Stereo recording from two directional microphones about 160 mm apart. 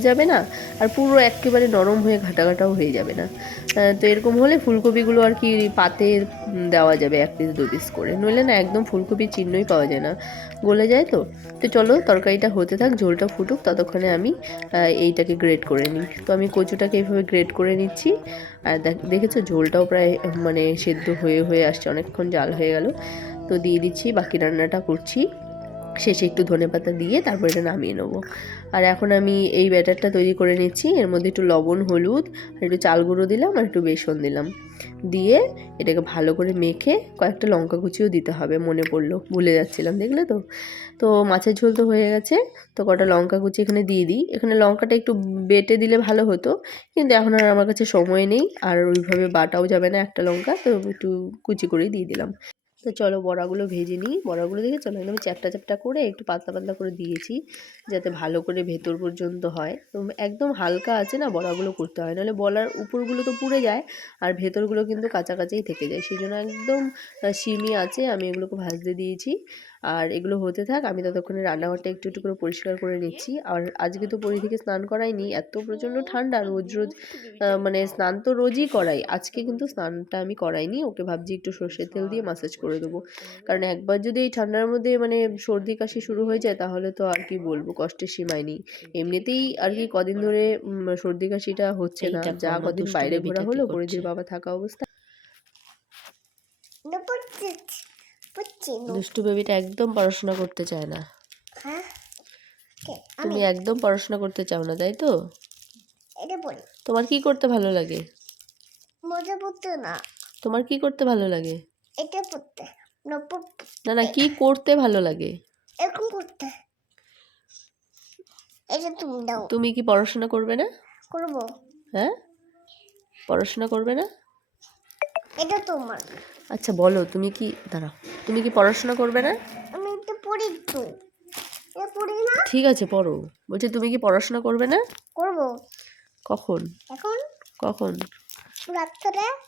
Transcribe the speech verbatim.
যাবে না আর পুরো একেবারে নরম হয়ে ঘাটা ঘাটাও হয়ে যাবে না। তো এরকম হলে ফুলকপিগুলো আর কি পাতে দেওয়া যাবে এক পিস দু পিস করে, নইলে না একদম ফুলকপির চিহ্নই পাওয়া যায় না, গলে যায়। তো তো চলো তরকারিটা হতে থাক, ঝোলটা ফুটুক, ততক্ষণে আমি এইটাকে গ্রেট করে নিই। তো আমি কচুটাকে এইভাবে গ্রেট করে নিচ্ছি। আর দেখেছো ঝোলটাও প্রায় মানে সেদ্ধ হয়ে হয়ে আসছে, অনেকক্ষণ জাল হয়ে গেল। তো দিয়ে দিচ্ছি, বাকি রান্নাটা করছি, শেষে একটু ধনেপাতা দিয়ে তারপর এটা নামিয়ে নেবো। আর এখন আমি এই ব্যাটারটা তৈরি করে নিচ্ছি। এর মধ্যে একটু লবণ, হলুদ আর একটু চাল গুঁড়ো দিলাম আর একটু বেসন দিলাম, দিয়ে এটাকে ভালো করে মেখে কয়েকটা লঙ্কা কুচিও দিতে হবে, মনে পড়লো, ভুলে যাচ্ছিলাম, দেখলে তো। তো মাছের ঝোল তো হয়ে গেছে, তো কটা লঙ্কা কুচি এখানে দিয়ে দিই। এখানে লঙ্কাটা একটু বেটে দিলে ভালো হতো, কিন্তু এখন আর আমার কাছে সময় নেই, আর ওইভাবে বাটাও যাবে না একটা লঙ্কা, তো একটু কুচি করেই দিয়ে দিলাম। তো চলো বড়াগুলো ভেজে নিই। বড়াগুলো দেখে চলো একদম চ্যাপটা চ্যাপটা করে একটু পাতলা পাতলা করে দিয়েছি, যাতে ভালো করে ভেতর পর্যন্ত হয়। তো একদম হালকা আছে না বড়াগুলো করতে হয়, নাহলে বড়ার উপরগুলো তো পুড়ে যায় আর ভেতরগুলো কিন্তু কাঁচা কাঁচাই থেকে যায়। সেই জন্য একদম সিমি আছে আমি এগুলোকে ভাজতে দিয়েছি। আর এগুলো হতে থাক, আমি ততক্ষণে রান্নাঘরটা একটু একটু করে পরিষ্কার করে নিচ্ছি। আর আজকে তো পরি থেকে স্নান করাইনি, এত প্রচণ্ড ঠান্ডা, রোজ রোজ মানে স্নান তো রোজই করাই, আজকে কিন্তু স্নানটা আমি করাইনি। ওকে ভাবছি একটু সর্ষের তেল দিয়ে ম্যাসাজ করে দেবো, কারণ একবার যদি এই ঠান্ডার মধ্যে মানে সর্দি কাশি শুরু হয়ে যায় তাহলে তো আর কি বলবো, কষ্টের সীমায় নেই। এমনিতেই আর কি কদিন ধরে সর্দি কাশিটা হচ্ছে না, যা কদিন বাইরে ঘোরা হলো পরিধির বাবা থাকা অবস্থা। দুষ্টু বেবিটা একদম পড়াশোনা করতে চায় না, তুমি একদম পড়াশোনা করতে চাও না, তাই তো? তোমার কি করতে ভালো লাগে? মজা পড়তে না। তোমার কি করতে ভালো লাগে? এটা পড়তে না, না কি করতে ভালো লাগে? এরকম করতে। এটা তুমি দাও। তুমি কি পড়াশোনা করবে না? করব। হ্যাঁ পড়াশোনা করবে না? এটা তোমার। আচ্ছা বলো, তুমি কি, দাঁড়াও, তুমি কি পড়াশোনা করবে না? আমি তো পড়ি তো। এ পড়ি না। ঠিক আছে পড়ো। বলছি তুমি কি পড়াশোনা করবে না? করব। কখন? এখন। কখন? রাত্রে।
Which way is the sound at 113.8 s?
30° right (ahead or behind).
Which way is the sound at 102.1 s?
35° right (ahead or behind).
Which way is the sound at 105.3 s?
20° right (ahead or behind).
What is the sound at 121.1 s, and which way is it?
Speech, 20° right (ahead or behind).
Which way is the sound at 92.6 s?
35° right (ahead or behind).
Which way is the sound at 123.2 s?
35° right (ahead or behind).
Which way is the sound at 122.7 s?
10° right (ahead or behind).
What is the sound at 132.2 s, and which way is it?
A woman's voice, 30° right (ahead or behind).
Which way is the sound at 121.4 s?
35° right (ahead or behind).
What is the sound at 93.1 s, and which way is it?
Speech, 30° right (ahead or behind).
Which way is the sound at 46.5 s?
30° left (ahead or behind).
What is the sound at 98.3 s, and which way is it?
A child's voice, 15° right (ahead or behind).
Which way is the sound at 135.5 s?
20° right (ahead or behind).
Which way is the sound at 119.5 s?
30° right (ahead or behind).